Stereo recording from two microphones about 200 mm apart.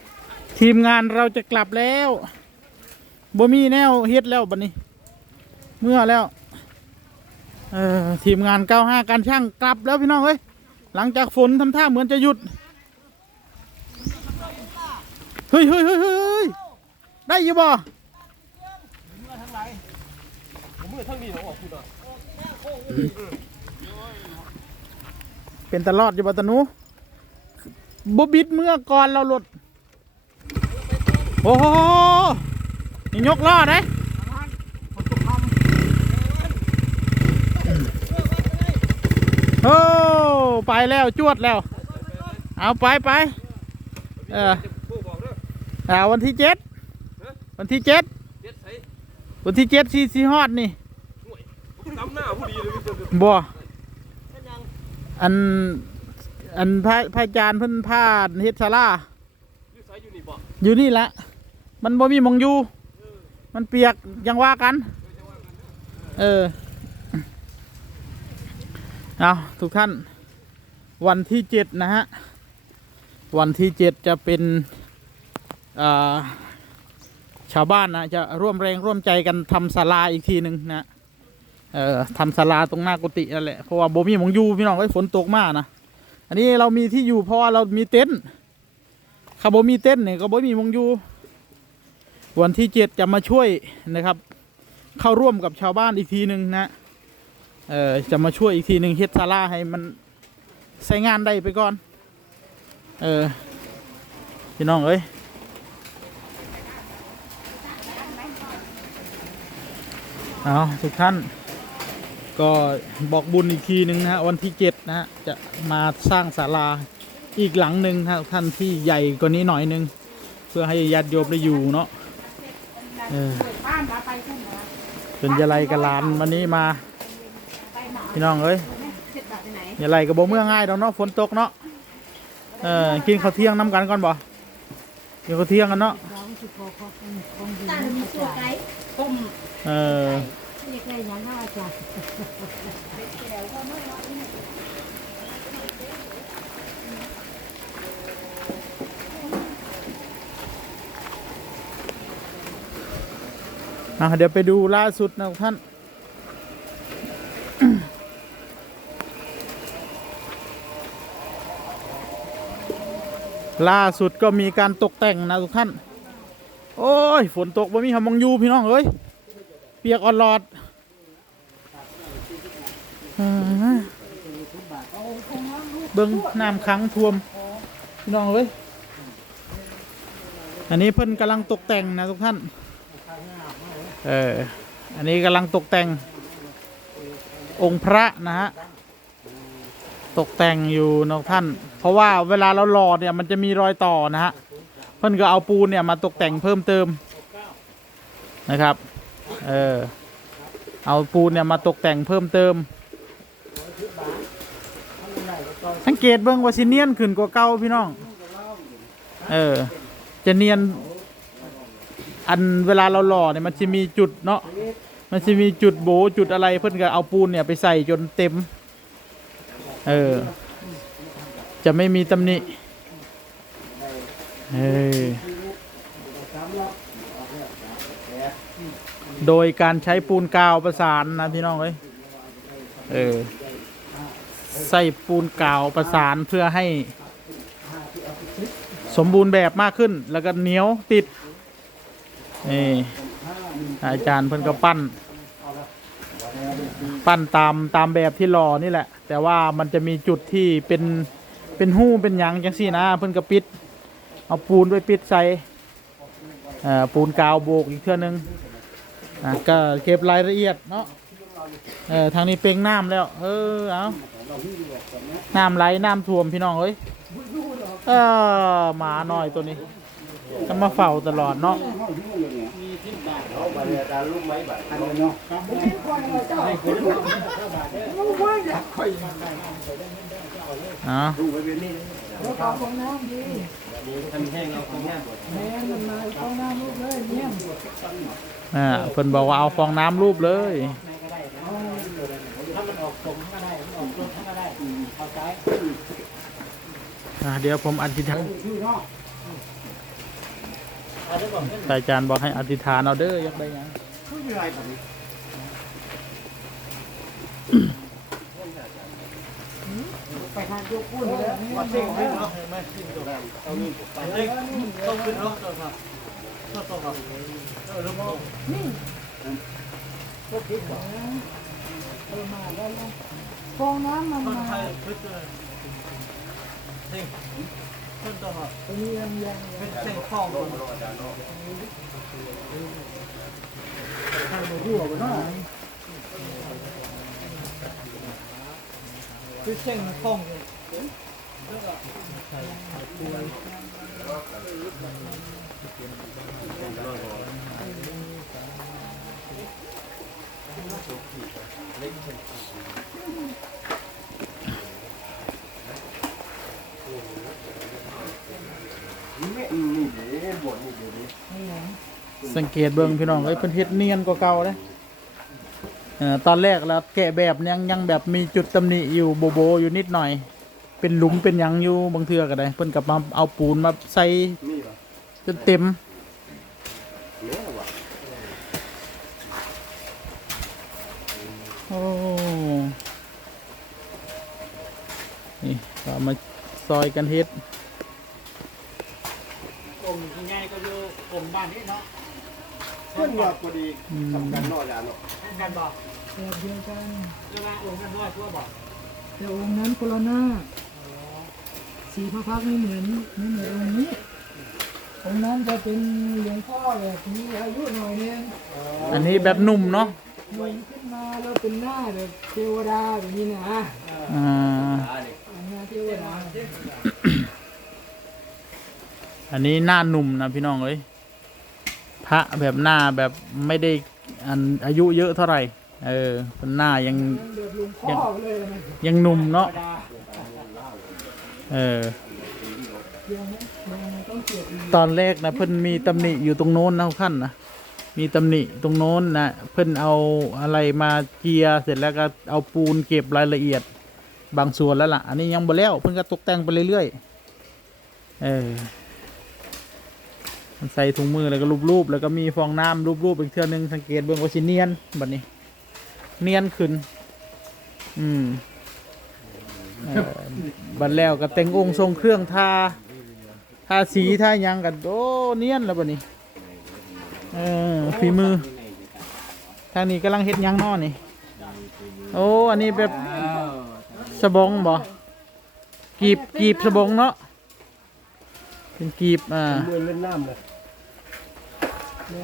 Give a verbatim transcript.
ทีมงานเราจะกลับแล้วบ่มีแนวเฮ็ดแล้วบัดนี้เมื่อแล้วเอ่อทีมงานเก้าห้าการช่างกลับแล้วพี่น้องเอ้ยหลังจากฝนทำท่าเหมือนจะหยุดเฮ้ยเฮ้ยเฮ้ยเฮ้ยได้อยู่บ่เป็นตลอดอยู่บ่ตะนูบ่บิดเมื่อก่อนเราหลุดโอ้โหนี่ยกล้อได้โอ้ไปแล้วจวดแล้วเอาไปไปเออเอาวันที่เจ็ดวันที่เจ็ดวันที่เจ็ดสี่สี่ฮอดนี่บ่อันอันพระพระอาจารย์เพิ่นพาเฮ็ดศาลาอยู่นี่แหละมันบ่มีมองอยู่มันเปียกยังว่ากันเออเอาทุกท่านวันที่เจ็ดนะฮะวันที่เจ็ดจะเป็นชาวบ้านนะจะร่วมแรงร่วมใจกันทำศาลาอีกทีหนึ่งนะเอ่อทำศาลาตรงหน้ากุฏินั่นแหละเพราะว่าบ่มีมองอยู่พี่น้องไอ้ฝนตกมากนะอันนี้เรามีที่อยู่เพราะว่าเรามีเต็นท์ถ้าบ่มีเต็นท์เนี่ยก็บ่มีมองอยู่วันที่เจ็ดจะมาช่วยนะครับเข้าร่วมกับชาวบ้านอีกทีหนึ่งนะเอ่อจะมาช่วยอีกทีหนึ่งเฮ็ดศาลาให้มันใช้งานได้ไปก่อนเออพี่น้องเอ้ยเอาทุกท่านก็บอกบุญอีกทีหนึ่งนะฮะวันที่เจ็ดนะฮะจะมาสร้างศาลาอีกหลังหนึ่งนะท่านที่ใหญ่กว่านี้หน่อยนึงเพื่อให้ญาติโยมได้อยู่เนาะเออเป็นยาไลกับหลานวันนี้มาพี่น้องเอ้ยยาไลกับโบเมื่อง่ายดอกเนาะฝนตกเนาะเออกินข้าวเที่ยงน้ำกันก่อนบ่กินข้าวเที่ยงกันเนาะเออเดี๋ยวไปดูล่าสุดนะท่านล่าสุดก็มีการตกแต่งนะทุกท่านโอ้ยฝนตกบ่มีหำมองอยู่พี่น้องเอ้ยเปียกอ่อนหลอดเบิ้งน้ำขังท่วมพี่น้องเอ้ยอันนี้เพิ่นกำลังตกแต่งนะทุกท่านเอออันนี้กำลังตกแต่งองค์พระนะฮะตกแต่งอยู่นะท่านเพราะว่าเวลาเราหล่อเนี่ยมันจะมีรอยต่อนะฮะเพิ่นก็เอาปูนเนี่ยมาตกแต่งเพิ่มเติมนะครับเออเอาปูนเนี่ยมาตกแต่งเพิ่มเติมสังเกตเบิ่งว่าสิเนียนขึ้นกว่าเก่าพี่น้องเออจะเนียนอันเวลาเราหล่อเนี่ยมันจะมีจุดเนาะมันจะมีจุดโบจุดอะไรเพิ่นก็เอาปูนเนี่ยไปใส่จนเต็มเออจะไม่มีตำหนิเออโดยการใช้ปูนกาวประสานนะพี่น้องเอ้ยเออใส่ปูนกาวประสานเพื่อให้สมบูรณ์แบบมากขึ้นแล้วก็เหนียวติดนี่อาจารย์เพิ่นก็ปั้นปั้นตามตามแบบที่หล่อนี่แหละแต่ว่ามันจะมีจุดที่เป็นเป็นหู้เป็นหยังจังซี่นะเพิ่นก็ปิดเอาปูนด้วยปิดใส่ ปูนกาวโบกอีกเท่านึงก็เก็บรายละเอียดเนาะเออทางนี้เป่งน้ำแล้วเออเอาน้ำไหลน้ำท่วมพี่น้องเอ้ยเออหมาหน่อยตัวนี้จะมาเฝ้าตลอดเนาะอ๋ออ่าเพิ่นบอกว่าเอาฟองน้ำรูปเลยอ่าเดี๋ยวผมอธิษฐานอาจารย์บอกให้อธิษฐานเอาเด้อยักได้ยังไปทางยกพุ่นเลยมาเช็คให้เนาะไม่ชิมตัวแรกเอานี่ไปเช็คต้องขึ้นเนาะตัวครับตัวตัวครับเออลงมานี่พวกพี่บอกเออมาได้แล้วฟองน้ำมันมาขึ้นเลยเช็คขึ้นตัวครับอันนี้ยังยังเป็นเช็คฟองตัวอาจารย์เนาะทางมาดูเอาไปเนาะคือเส้นฟองเลยสังเกตเบิ่งพี่น้องเอ้ยเพิ่นเฮ็ดเนียนกว่าเก่าเลยตอนแรกแล้วแกะแบบยังยังแบบมีจุดตำหนิอยู่โบโบอยู่นิดหน่อยเป็นหลุมเป็นยังอยู่บางเทื่อก็ได้เพิ่นกลับมาเอาปูนมาใส่จนเต็มโอ้นี่ก็มาซอยกันเฮ็ดกลมง่ายก็อยู่กลมบ้านนี้เนาะเพื่อนว่าพอดีทำกันนอกแล้วเนาะกันบอกแบบเดียวกันเวลาองค์กันน้อยทั่วบอกแต่องค์นั้นโคโรนาสีพระพักไม่เหมือนไม่เหมือนองค์นี้องค์นั้นจะเป็นหลวงพ่อแบบมีอายุหน่อยนึงอันนี้แบบหนุ่มเนาะหนุ่มขึ้นมาแล้วเป็นหน้าแบบเทวดาแบบนี้นะอ่าหน้าเทวดาอันนี้หน้าหนุ่มนะพี่น้องเอ้ยพระแบบหน้าแบบไม่ได้อันอายุเยอะเท่าไหร่เออเป็นหน้ายังยังยังหนุ่มเนาะเออตอนแรกนะเพิ่นมีตำหนิอยู่ตรงโน้นนะท่านนะมีตำหนิตรงโน้นนะเพิ่นเอาอะไรมาเจียเสร็จแล้วก็เอาปูนเก็บรายละเอียดบางส่วนแล้วล่ะอันนี้ยังบ่แล้วเพิ่นก็ตกแต่งไปเรื่อยๆเออมันใส่ถุงมือแล้วก็รูปๆแล้วก็มีฟองน้ำรูปๆอีกเท่านึงสังเกตเบื้องว่าสิเนียนแบบนี้เนียนขึ้นอืมบัดแล้วก็แต่งองค์ทรงเครื่องทาทาสีทายังกันโอ้เนียนแล้วแบบนี้เออฝีมือทางนี้กำลังเฮ็ดยังนอนี่โอ้อันนี้แบบสบงบ่กีบกีบสบงเนาะเป็นกีบอ่าเล่นน้ำเลย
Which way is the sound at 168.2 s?
25° right (ahead or behind).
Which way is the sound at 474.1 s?
10° left (ahead or behind).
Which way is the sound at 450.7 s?
10° left (ahead or behind).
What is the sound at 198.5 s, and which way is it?
Speech, 5° right (ahead or behind).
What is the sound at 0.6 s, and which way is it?
Speech, 5° left (ahead or behind).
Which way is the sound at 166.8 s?
10° right (ahead or behind).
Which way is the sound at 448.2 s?
10° left (ahead or behind).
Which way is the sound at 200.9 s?
10° right (ahead or behind).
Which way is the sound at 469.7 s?
5° left (ahead or behind).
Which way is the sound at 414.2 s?
15° left (ahead or behind).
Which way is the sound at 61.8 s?
Centre (ahead or behind).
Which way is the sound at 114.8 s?
25° left (ahead or behind).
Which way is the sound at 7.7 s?
15° right (ahead or behind).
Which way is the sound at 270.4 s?
5° right (ahead or behind).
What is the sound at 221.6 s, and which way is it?
Speech, centre (ahead or behind).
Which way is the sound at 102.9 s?
25° right (ahead or behind).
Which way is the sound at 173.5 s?
15° right (ahead or behind).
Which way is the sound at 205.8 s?
10° left (ahead or behind).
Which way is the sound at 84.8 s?
25° right (ahead or behind).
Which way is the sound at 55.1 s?
10° right (ahead or behind).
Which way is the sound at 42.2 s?
5° right (ahead or behind).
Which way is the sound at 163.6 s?
Centre (ahead or behind).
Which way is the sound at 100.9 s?
25° right (ahead or behind).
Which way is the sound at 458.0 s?
15° left (ahead or behind).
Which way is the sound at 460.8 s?
10° left (ahead or behind).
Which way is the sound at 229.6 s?
5° left (ahead or behind).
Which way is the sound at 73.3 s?
20° right (ahead or behind).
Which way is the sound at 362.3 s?
Centre (ahead or behind).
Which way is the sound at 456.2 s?
5° right (ahead or behind).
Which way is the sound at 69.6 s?
20° right (ahead or behind).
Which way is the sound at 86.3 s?
15° right (ahead or behind).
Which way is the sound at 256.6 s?
10° right (ahead or behind).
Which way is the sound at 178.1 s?
25° left (ahead or behind).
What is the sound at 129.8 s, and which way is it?
Speech, 10° right (ahead or behind).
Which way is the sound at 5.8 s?
20° right (ahead or behind).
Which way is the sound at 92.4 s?
30° right (ahead or behind).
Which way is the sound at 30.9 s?
5° right (ahead or behind).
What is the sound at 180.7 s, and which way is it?
Speech, 40° left (ahead or behind).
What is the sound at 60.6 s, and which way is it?
Speech, 20° right (ahead or behind).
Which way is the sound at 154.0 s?
10° right (ahead or behind).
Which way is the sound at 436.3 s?
15° left (ahead or behind).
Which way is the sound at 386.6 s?
20° left (ahead or behind).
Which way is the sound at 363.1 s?
20° left (ahead or behind).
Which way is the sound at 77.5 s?
30° right (ahead or behind).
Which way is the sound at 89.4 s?
30° right (ahead or behind).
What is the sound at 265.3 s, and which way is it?
Speech, 10° right (ahead or behind).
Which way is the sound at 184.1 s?
5° left (ahead or behind).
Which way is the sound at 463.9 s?
15° left (ahead or behind).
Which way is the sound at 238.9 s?
Centre (ahead or behind).